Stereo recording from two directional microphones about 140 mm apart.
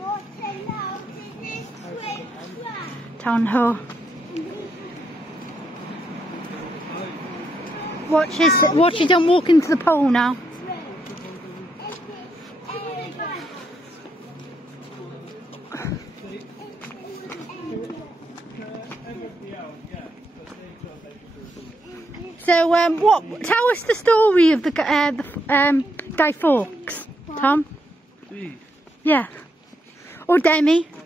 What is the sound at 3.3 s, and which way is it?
A woman's voice, 10° left (ahead or behind).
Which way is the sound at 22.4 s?
5° left (ahead or behind).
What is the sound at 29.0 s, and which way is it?
Speech, 15° left (ahead or behind).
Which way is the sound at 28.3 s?
5° left (ahead or behind).